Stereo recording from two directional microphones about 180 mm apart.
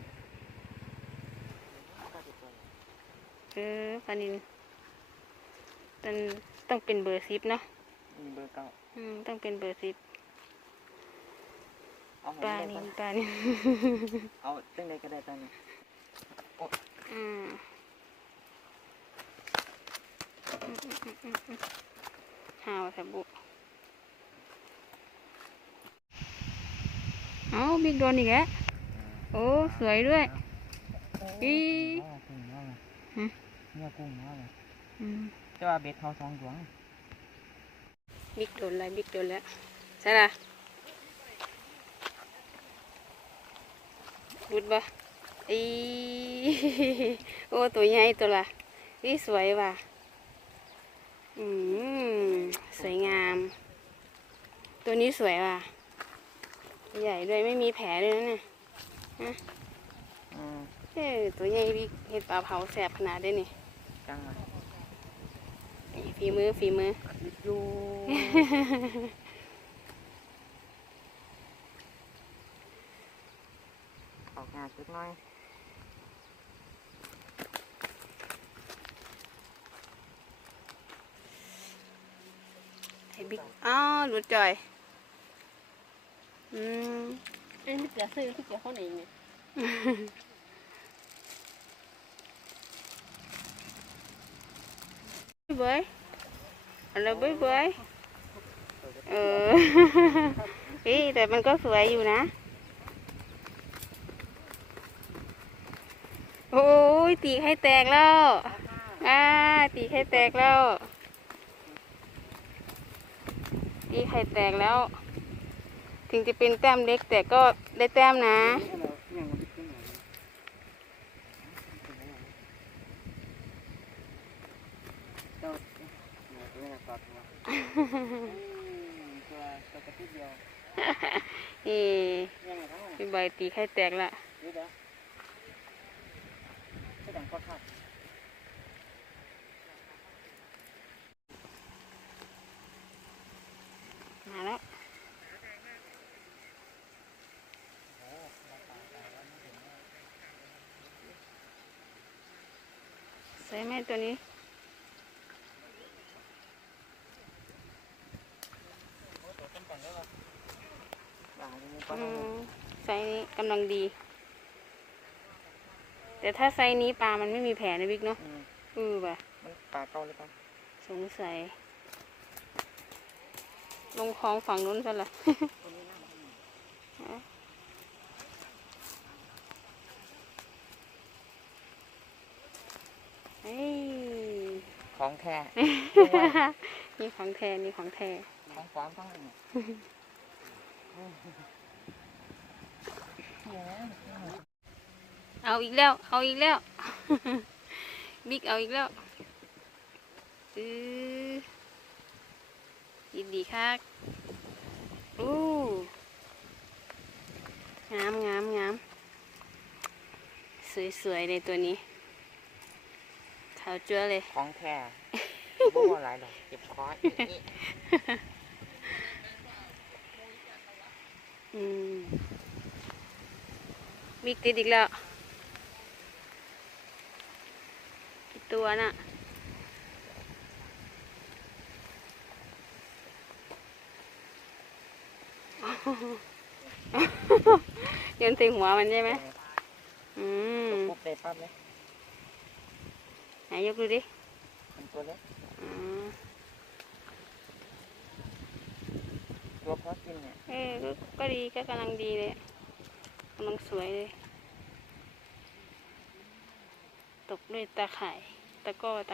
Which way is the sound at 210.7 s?
Centre (ahead or behind).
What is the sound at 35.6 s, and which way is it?
Speech, centre (ahead or behind).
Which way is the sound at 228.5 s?
5° right (ahead or behind).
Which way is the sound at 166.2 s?
5° right (ahead or behind).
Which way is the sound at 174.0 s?
Centre (ahead or behind).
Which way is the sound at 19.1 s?
20° right (ahead or behind).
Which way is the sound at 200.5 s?
Centre (ahead or behind).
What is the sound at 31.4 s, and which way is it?
Speech, 5° right (ahead or behind).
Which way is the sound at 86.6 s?
15° right (ahead or behind).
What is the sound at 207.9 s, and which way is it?
Speech, centre (ahead or behind).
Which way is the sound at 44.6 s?
5° right (ahead or behind).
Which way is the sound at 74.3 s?
10° left (ahead or behind).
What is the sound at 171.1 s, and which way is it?
Speech, centre (ahead or behind).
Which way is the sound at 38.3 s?
5° right (ahead or behind).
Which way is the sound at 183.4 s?
Centre (ahead or behind).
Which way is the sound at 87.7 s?
45° right (ahead or behind).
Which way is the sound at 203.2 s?
5° right (ahead or behind).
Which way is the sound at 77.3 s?
10° left (ahead or behind).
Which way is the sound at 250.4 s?
Centre (ahead or behind).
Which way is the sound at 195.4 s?
Centre (ahead or behind).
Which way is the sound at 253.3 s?
Centre (ahead or behind).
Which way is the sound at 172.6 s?
20° left (ahead or behind).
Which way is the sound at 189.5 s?
15° right (ahead or behind).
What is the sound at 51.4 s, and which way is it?
Speech, 10° right (ahead or behind).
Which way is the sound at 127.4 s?
5° right (ahead or behind).